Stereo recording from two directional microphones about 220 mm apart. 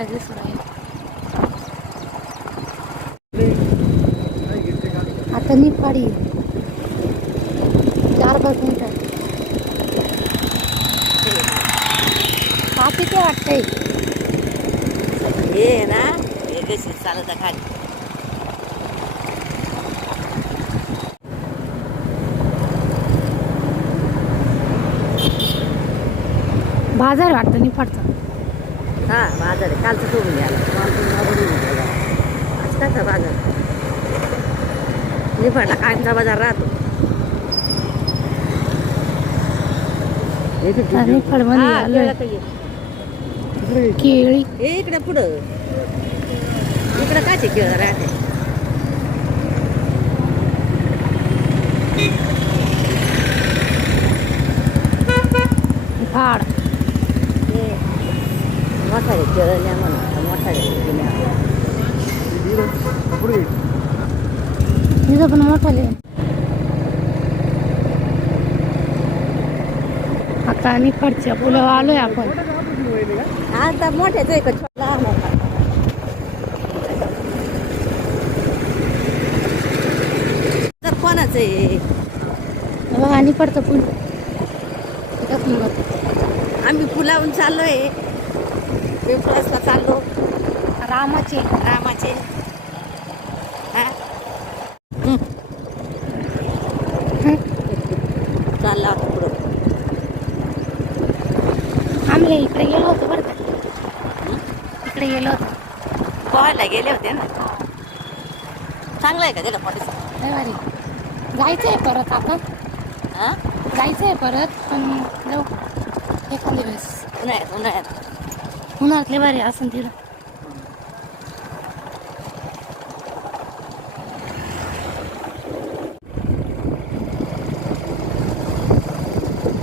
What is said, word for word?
مجلس قريب. आता नी पड़ी चार पाच मिनिटं काफी ते वाटतंय हे ना हे कशी चालत खाली बाजार वाटतं निफाडचा. हा बाजार आहे कालचं सोडून घ्यायला आजकालचा बाजार निफाडला कायमचा बाजार राहतो. निफाड मध्ये केळी हे इकडे पुढं इकडे काचे केळ राहते. निफाड मोठाले केळल्या म्हणा मोठाले इथं पण मोठाले. आता निफाडच्या पुलावर आलोय आपण. आता मोठ्याच आहे का छोटा तर कोणाच आहे बघा निफाडचा पूल. आम्ही पुलावून चाललोय पिंपळसला चाललो. रामाचे रामाचे चालला पुढं. आम्ही इकडे गेलो होतो बरं का इकडे गेलो होतो पोहायला गेले होते ना. चांगलं आहे का त्याला पॉलिसी जायचं आहे परत आता. हां जायचं आहे परत पण जाऊ एखादी वेळेस उन्हाळ्यात उन्हाळ्यात उन्हाळ्यातले भारी असं तिला.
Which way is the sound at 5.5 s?
15° right (ahead or behind).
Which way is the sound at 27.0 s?
10° left (ahead or behind).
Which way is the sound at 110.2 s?
15° right (ahead or behind).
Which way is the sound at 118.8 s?
20° right (ahead or behind).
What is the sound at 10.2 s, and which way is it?
Vehicle, 30° right (ahead or behind).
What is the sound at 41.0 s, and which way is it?
Speech, 10° left (ahead or behind).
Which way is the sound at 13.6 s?
50° left (ahead or behind).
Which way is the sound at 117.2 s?
25° left (ahead or behind).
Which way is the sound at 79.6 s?
50° right (ahead or behind).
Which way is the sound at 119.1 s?
30° right (ahead or behind).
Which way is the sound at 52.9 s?
50° right (ahead or behind).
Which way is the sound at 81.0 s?
35° left (ahead or behind).